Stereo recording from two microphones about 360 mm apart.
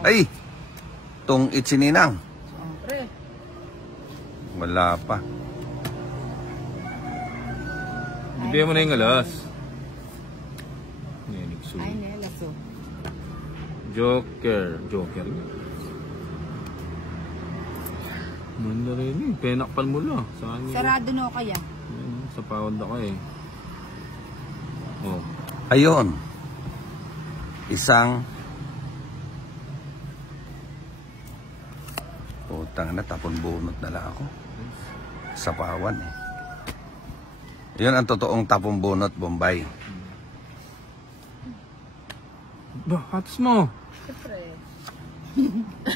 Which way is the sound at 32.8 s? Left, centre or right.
Centre.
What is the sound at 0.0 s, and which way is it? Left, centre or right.
Speech, centre.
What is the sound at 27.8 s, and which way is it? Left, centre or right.
Speech, centre.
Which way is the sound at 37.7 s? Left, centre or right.
Centre.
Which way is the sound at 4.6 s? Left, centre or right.
Centre.